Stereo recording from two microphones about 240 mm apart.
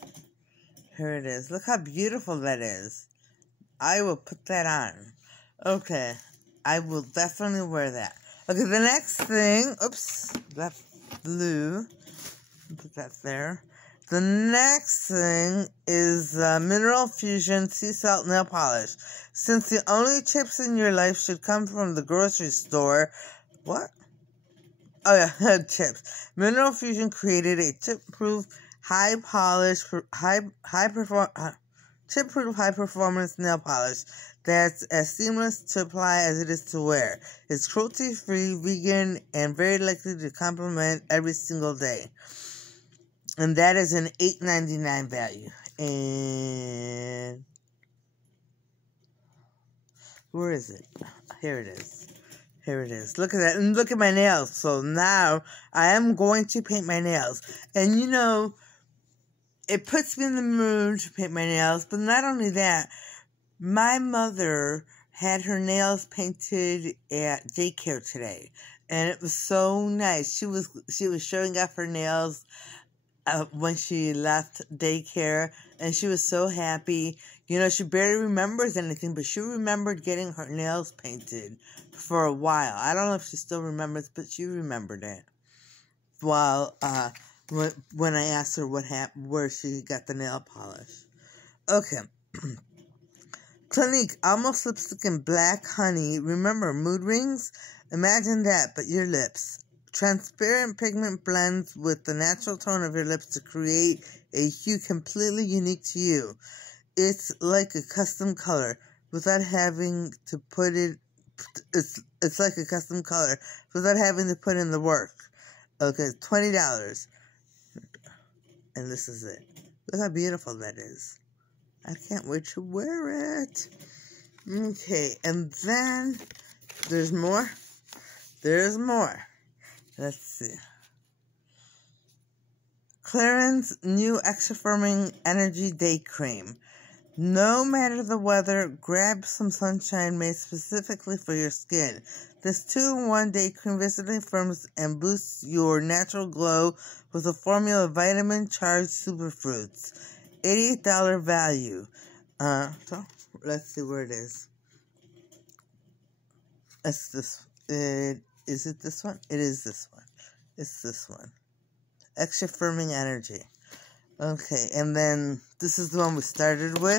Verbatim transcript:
Here it is. Look how beautiful that is. I will put that on. Okay. I will definitely wear that. Okay, the next thing. Oops. That's blue. Put that there. The next thing is uh, Mineral Fusion Sea Salt Nail Polish. Since the only tips in your life should come from the grocery store. What? Oh, yeah, tips. Mineral Fusion created a tip-proof, high-polish, high, high perform, uh, tip-proof, high-performance nail polish that's as seamless to apply as it is to wear. It's cruelty-free, vegan, and very likely to complement every single day. And that is an eight ninety-nine value. And where is it? Here it is. Here it is. Look at that. And look at my nails. So now I am going to paint my nails. And you know, it puts me in the mood to paint my nails. But not only that, my mother had her nails painted at daycare today. And it was so nice. She was she was showing off her nails Uh, when she left daycare, and she was so happy. You know, she barely remembers anything, but she remembered getting her nails painted for a while. I don't know if she still remembers, but she remembered it. While uh, when, when I asked her what happened, where she got the nail polish. Okay. Clinique Almost Lipstick in Black Honey. Remember, mood rings? Imagine that, but your lips. Transparent pigment blends with the natural tone of your lips to create a hue completely unique to you. It's like a custom color without having to put it. It's it's like a custom color without having to put in the work. Okay, twenty dollars, and this is it. Look how beautiful that is. I can't wait to wear it. Okay, and then there's more. There's more. Let's see. Clarins New Extra Firming Energy Day Cream. No matter the weather, grab some sunshine made specifically for your skin. This two in one day cream visibly firms and boosts your natural glow with a formula of vitamin-charged superfruits. eighty-eight dollars value. Uh, so, let's see where it is. It's this. It Is it this one? It is this one. It's this one. Extra Firming Energy. Okay, and then this is the one we started with.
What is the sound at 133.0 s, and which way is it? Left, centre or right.
Speech, centre.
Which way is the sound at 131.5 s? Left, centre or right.
Centre.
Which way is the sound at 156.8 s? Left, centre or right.
Centre.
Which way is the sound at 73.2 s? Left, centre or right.
Centre.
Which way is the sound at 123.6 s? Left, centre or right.
Centre.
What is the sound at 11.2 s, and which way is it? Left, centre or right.
Speech, centre.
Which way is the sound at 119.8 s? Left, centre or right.
Centre.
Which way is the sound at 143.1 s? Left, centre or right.
Centre.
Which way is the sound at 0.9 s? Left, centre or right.
Centre.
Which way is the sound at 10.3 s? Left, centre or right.
Centre.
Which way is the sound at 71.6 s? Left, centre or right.
Centre.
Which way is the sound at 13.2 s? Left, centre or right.
Centre.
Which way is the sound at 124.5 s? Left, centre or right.
Centre.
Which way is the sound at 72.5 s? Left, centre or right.
Centre.